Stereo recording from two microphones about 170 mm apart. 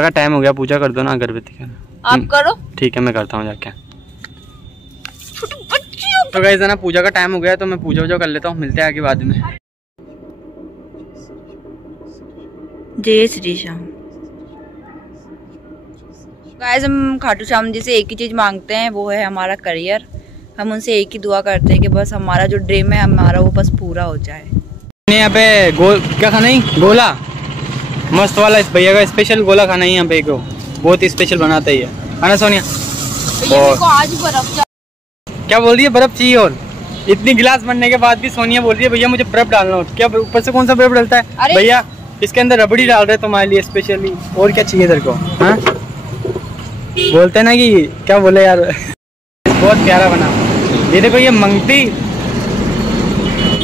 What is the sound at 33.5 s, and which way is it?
Speech, 5° right (ahead or behind).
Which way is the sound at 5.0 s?
10° left (ahead or behind).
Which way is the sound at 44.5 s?
20° left (ahead or behind).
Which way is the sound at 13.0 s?
10° left (ahead or behind).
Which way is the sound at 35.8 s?
5° left (ahead or behind).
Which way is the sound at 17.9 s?
Centre (ahead or behind).